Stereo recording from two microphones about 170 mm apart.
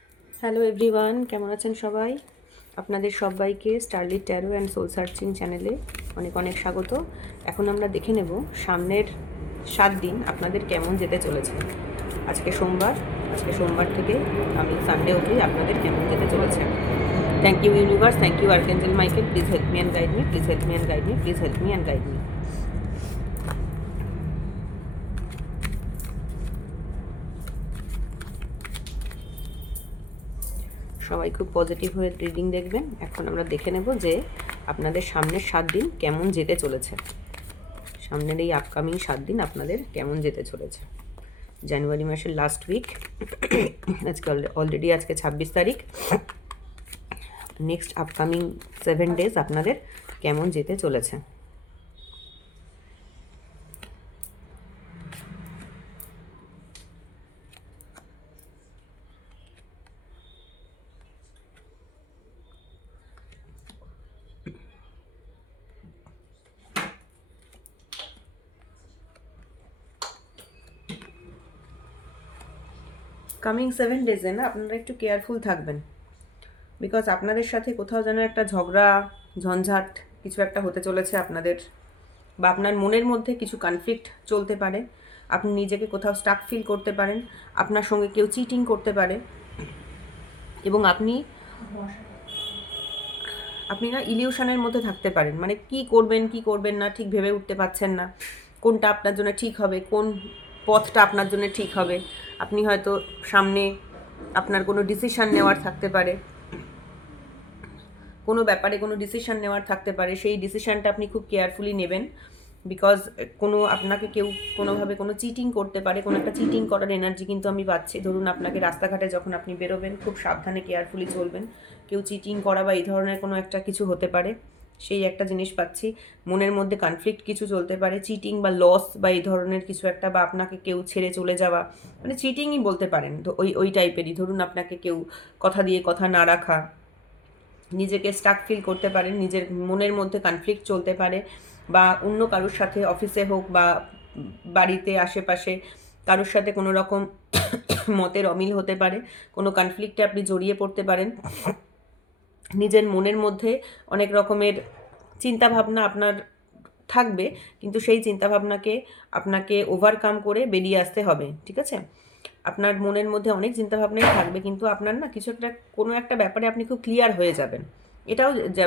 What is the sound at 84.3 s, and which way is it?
Speech, 30° left (ahead or behind).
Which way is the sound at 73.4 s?
20° left (ahead or behind).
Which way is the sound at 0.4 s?
25° left (ahead or behind).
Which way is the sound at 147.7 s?
35° left (ahead or behind).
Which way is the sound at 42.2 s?
40° left (ahead or behind).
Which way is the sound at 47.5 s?
40° left (ahead or behind).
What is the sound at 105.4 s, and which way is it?
Speech, 15° left (ahead or behind).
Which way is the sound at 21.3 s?
40° left (ahead or behind).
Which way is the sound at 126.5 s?
40° left (ahead or behind).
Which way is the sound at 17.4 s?
35° left (ahead or behind).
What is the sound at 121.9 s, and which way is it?
Speech, 30° left (ahead or behind).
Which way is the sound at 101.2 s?
5° left (ahead or behind).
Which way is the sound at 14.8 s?
35° left (ahead or behind).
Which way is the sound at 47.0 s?
45° left (ahead or behind).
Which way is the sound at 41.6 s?
45° left (ahead or behind).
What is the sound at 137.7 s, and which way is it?
Speech, 35° left (ahead or behind).